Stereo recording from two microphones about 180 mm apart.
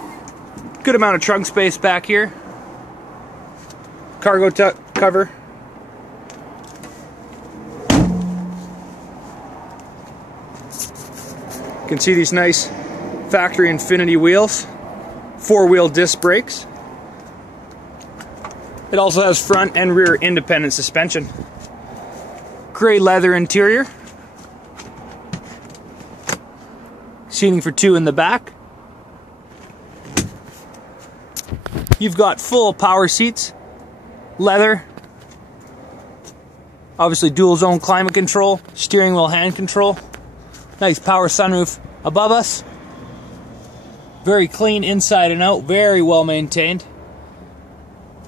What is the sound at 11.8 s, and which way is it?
Speech, 10° left (ahead or behind).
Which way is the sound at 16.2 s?
20° left (ahead or behind).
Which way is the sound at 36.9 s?
15° left (ahead or behind).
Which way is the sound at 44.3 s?
30° left (ahead or behind).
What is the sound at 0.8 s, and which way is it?
Speech, 10° left (ahead or behind).